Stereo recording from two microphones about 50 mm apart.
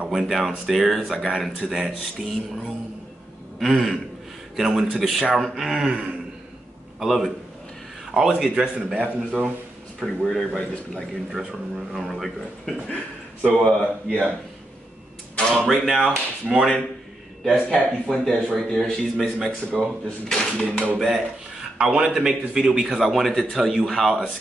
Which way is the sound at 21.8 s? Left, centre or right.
Centre.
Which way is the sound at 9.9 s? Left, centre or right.
Centre.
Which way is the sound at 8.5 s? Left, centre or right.
Right.